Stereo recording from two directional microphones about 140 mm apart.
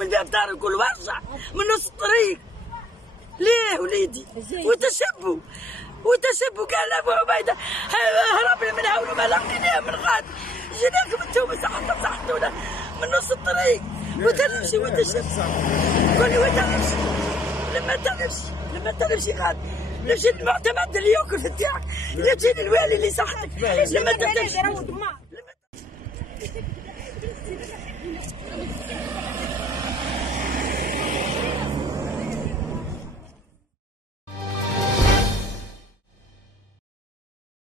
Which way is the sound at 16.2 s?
Centre (ahead or behind).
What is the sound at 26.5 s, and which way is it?
Vehicle, 85° right.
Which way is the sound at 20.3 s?
10° left (ahead or behind).